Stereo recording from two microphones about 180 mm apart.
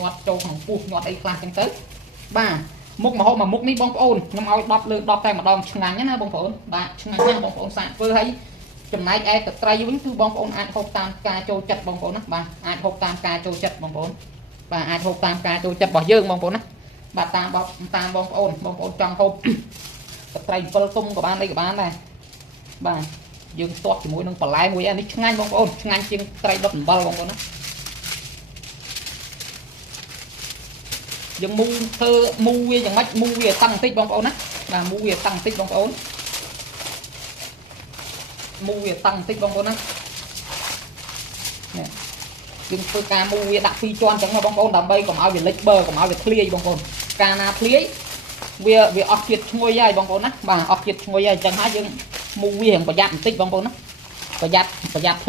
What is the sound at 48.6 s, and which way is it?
Speech, 40° right (ahead or behind).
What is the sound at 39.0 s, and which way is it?
Speech, 55° right (ahead or behind).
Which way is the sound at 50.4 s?
30° right (ahead or behind).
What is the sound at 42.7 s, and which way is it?
Speech, 50° right (ahead or behind).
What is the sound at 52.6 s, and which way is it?
Speech, 30° right (ahead or behind).